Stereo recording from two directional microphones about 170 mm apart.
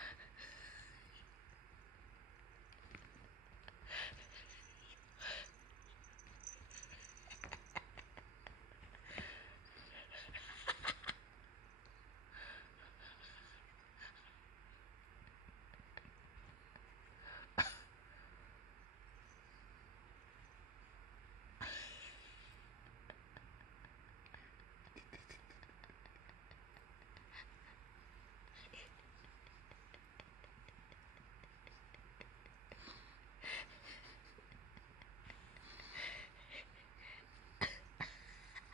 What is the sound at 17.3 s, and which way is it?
Cough, 20° left (ahead or behind).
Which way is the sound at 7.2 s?
10° left (ahead or behind).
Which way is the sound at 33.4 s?
5° left (ahead or behind).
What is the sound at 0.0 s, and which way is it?
Gasp, 10° left (ahead or behind).